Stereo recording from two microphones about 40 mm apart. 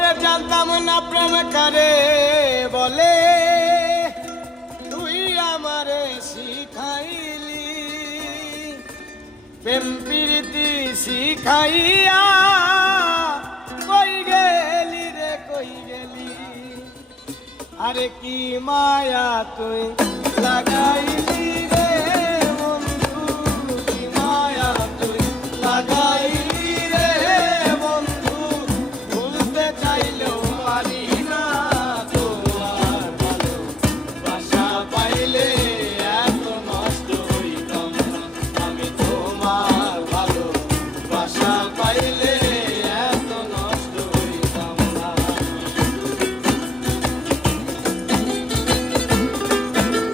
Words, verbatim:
জানতাম না প্রেম কারে বলে, তুই আমারে শিখাইলি প্রেম প্রীতি শিখাইয়া, কই গেলি রে কই গেলি, আরে কি মায়া তুই লাগাইলি রে বন্ধু, কি মায়া তুই লাগাইলি রে বন্ধু, ভুলতে চাইলেও পারি না তোমার ভালোবাসা পাইলে এত নষ্ট হইতাম না, আমি তোমার ভালোবাসা পাইলে এত নষ্ট হইতাম না।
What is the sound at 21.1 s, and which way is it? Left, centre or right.
Music, centre.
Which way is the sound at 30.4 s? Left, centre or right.
Left.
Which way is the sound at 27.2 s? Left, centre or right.
Left.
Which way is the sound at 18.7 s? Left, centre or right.
Left.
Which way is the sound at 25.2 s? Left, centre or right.
Centre.